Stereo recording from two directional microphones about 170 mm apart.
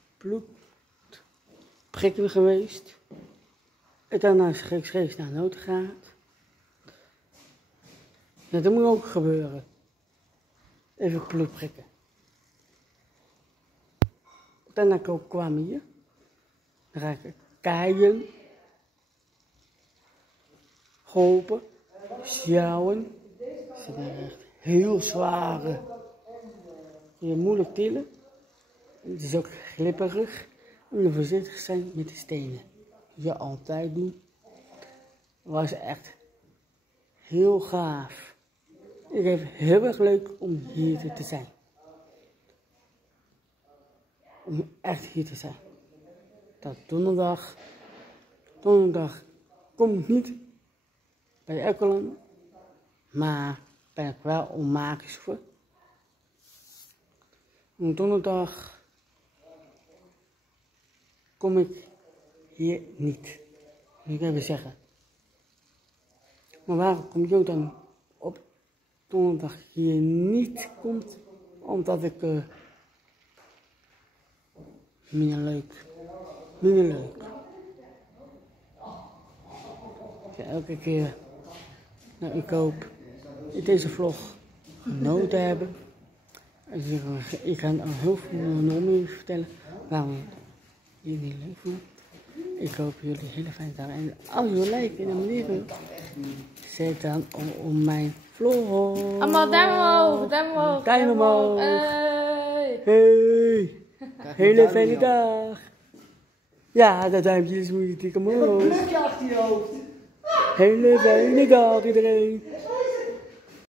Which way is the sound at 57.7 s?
15° right (ahead or behind).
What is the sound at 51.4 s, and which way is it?
Speech, 15° right (ahead or behind).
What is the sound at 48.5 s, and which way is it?
Speech, 20° right (ahead or behind).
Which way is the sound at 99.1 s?
10° right (ahead or behind).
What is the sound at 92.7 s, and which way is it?
Speech, 20° right (ahead or behind).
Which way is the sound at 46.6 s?
20° right (ahead or behind).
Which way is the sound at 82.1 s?
15° right (ahead or behind).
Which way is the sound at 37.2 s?
10° right (ahead or behind).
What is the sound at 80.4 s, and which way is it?
Speech, 15° right (ahead or behind).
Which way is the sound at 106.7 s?
15° right (ahead or behind).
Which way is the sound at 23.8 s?
10° right (ahead or behind).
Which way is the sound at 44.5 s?
15° right (ahead or behind).